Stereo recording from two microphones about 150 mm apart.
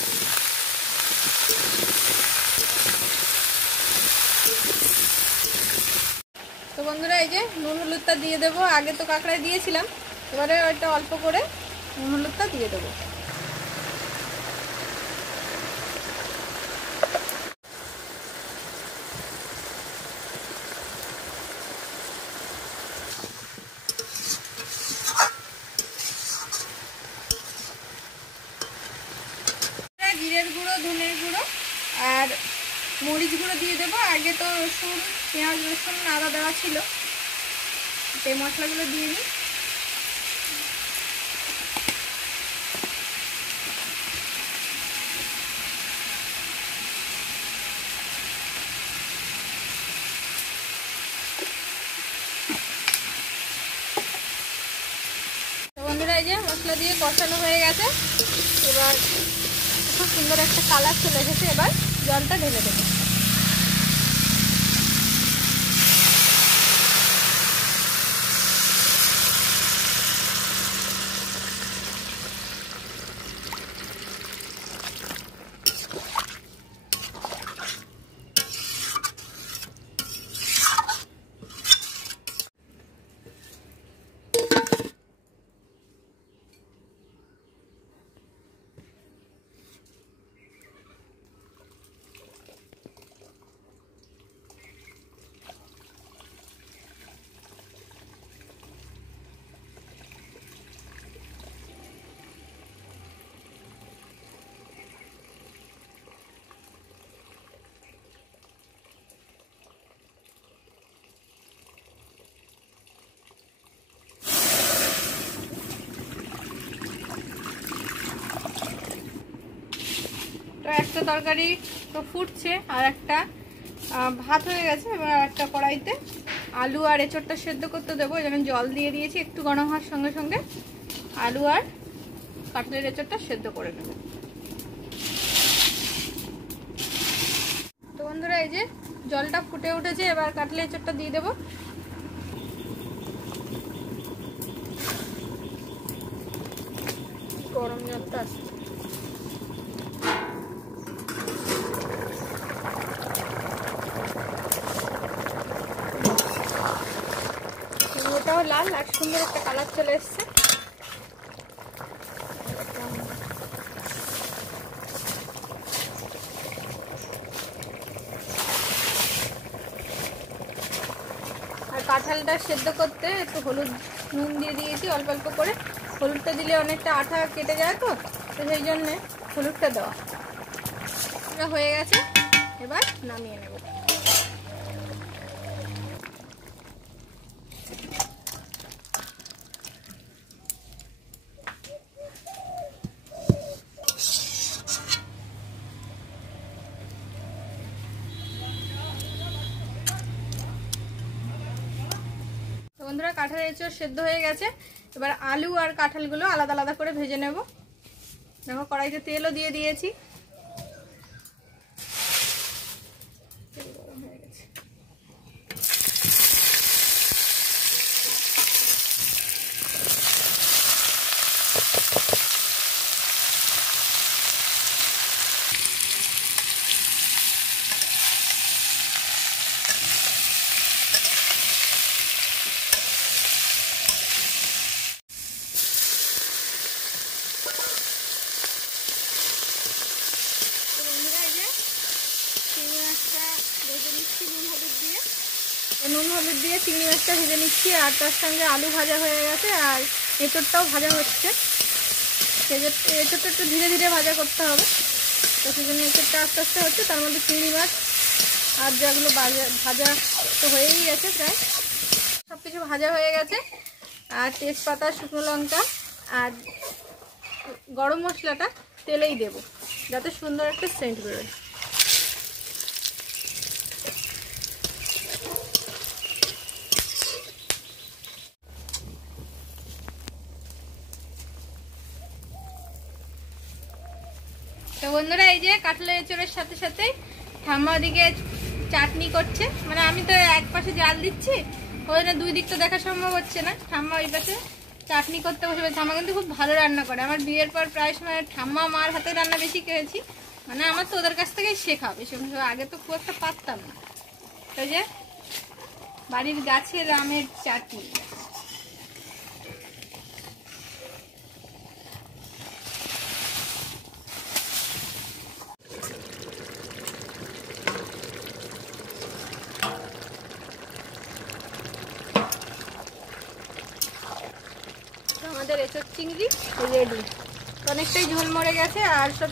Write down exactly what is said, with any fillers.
তো বন্ধুরা এই যে নুন হলুদটা দিয়ে দেবো। আগে তো কাঁকড়ায় দিয়েছিলাম, এবারে ওইটা অল্প করে নুন হলুদটা দিয়ে দেবো। জিরের গুঁড়ো, ধনের গুঁড়ো আর মরিচ গুঁড়ো দিয়ে দেবো। আগে তো রসুন, পেঁয়াজ, রসুন, আদা দেওয়া ছিল, এই মশলাগুলো দিয়ে নিই। বন্ধুরা এই যে মশলা দিয়ে কষানো হয়ে গেছে, এবার খুব সুন্দর একটা কালার চলে এসেছে। এবার জলটা ঢেলে দেবো। একটা তরকারি তো ফুটছে, আর একটা ভাত হয়ে গেছে। এবার একটা কড়াইতে আলু আর এঁচোড়টা সেদ্ধ করতে দেবো, এই জন্য জল দিয়ে দিয়েছি। একটু গরম হওয়ার সঙ্গে সঙ্গে আলু আর কাঁঠালের এঁচোড়টা সেদ্ধ করে নেব। তো বন্ধুরা এই যে জলটা ফুটে উঠেছে, এবার কাঁঠালের এঁচোড়টা দিয়ে দেবো। গরম জলটা আসছে। লাল আর সুন্দর একটা কালার চলে এসছে। আর কাঁঠালটা সেদ্ধ করতে একটু হলুদ নুন দিয়ে দিয়েছি অল্প অল্প করে। হলুদটা দিলে অনেকটা আঠা কেটে যায় তো, তো সেই জন্যে হলুদটা দেওয়া। এটা হয়ে গেছে, এবার নামিয়ে নেব। বন্ধুরা কাঁঠালের এঁচোড় সেদ্ধ হয়ে গেছে, এবার আলু আর কাঁঠালগুলো আলাদা আলাদা করে ভেজে নেব। দেখো কড়াইতে তেলও দিয়ে দিয়েছি। নুন হলুদ দিয়ে চিংড়ি মাছটা ভেজে নিচ্ছি, আর তার সঙ্গে আলু ভাজা হয়ে গেছে আর এঁচোড়টাও ভাজা হচ্ছে। এঁচোড়টা একটু ধীরে ধীরে ভাজা করতে হবে, তো সেই জন্য এঁচোড়টা আস্তে আস্তে হচ্ছে। তার মধ্যে চিংড়ি মাছ আর যেগুলো ভাজা ভাজা তো হয়েই গেছে, প্রায় সব কিছু ভাজা হয়ে গেছে। আর তেজপাতা, শুকনো লঙ্কা আর গরম মশলাটা তেলেই দেব, যাতে সুন্দর একটা সেন্ট বেরোয়। তো বন্ধুরা এই যে কাঁঠালের এঁচোড়ের সাথে সাথে ঠাম্মা ওদিকে চাটনি করছে, মানে আমি তো এক পাশে জাল দিচ্ছি, ওই জন্য দুই দিক তো দেখা সম্ভব হচ্ছে না। ঠাম্মা ওই পাশে চাটনি করতে বসে গেছে। ঠাম্মা কিন্তু খুব ভালো রান্না করে। আমার বিয়ের পর প্রায় সময় ঠাম্মা মার হাতে রান্না বেশি খেয়েছি, মানে আমার তো ওদের কাছ থেকেই শেখা বেশি। আগে তো খুব একটা পারতাম না। তো যে বাড়ির গাছের আমের চাটনি, আমাদের এঁচোড় চিংড়ি রেডি। অনেকটাই ঝোল মরে গেছে আর সব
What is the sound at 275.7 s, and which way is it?
Stir, centre (ahead or behind).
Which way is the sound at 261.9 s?
5° left (ahead or behind).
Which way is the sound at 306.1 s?
10° left (ahead or behind).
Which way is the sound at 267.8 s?
5° left (ahead or behind).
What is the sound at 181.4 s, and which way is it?
Speech, centre (ahead or behind).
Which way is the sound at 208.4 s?
Centre (ahead or behind).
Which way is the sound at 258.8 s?
5° left (ahead or behind).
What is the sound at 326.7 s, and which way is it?
Pour, centre (ahead or behind).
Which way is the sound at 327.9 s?
Centre (ahead or behind).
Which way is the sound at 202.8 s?
Centre (ahead or behind).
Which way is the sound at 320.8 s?
10° left (ahead or behind).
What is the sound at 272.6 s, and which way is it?
Frying, 5° left (ahead or behind).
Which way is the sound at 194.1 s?
50° right (ahead or behind).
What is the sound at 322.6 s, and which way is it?
Water, centre (ahead or behind).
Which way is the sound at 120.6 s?
5° right (ahead or behind).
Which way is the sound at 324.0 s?
10° left (ahead or behind).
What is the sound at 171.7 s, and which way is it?
Speech, 5° left (ahead or behind).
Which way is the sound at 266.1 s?
5° left (ahead or behind).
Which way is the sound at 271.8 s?
Centre (ahead or behind).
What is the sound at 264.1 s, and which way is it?
Stir, centre (ahead or behind).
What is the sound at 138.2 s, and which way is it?
Speech, 5° left (ahead or behind).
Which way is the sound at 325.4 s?
Centre (ahead or behind).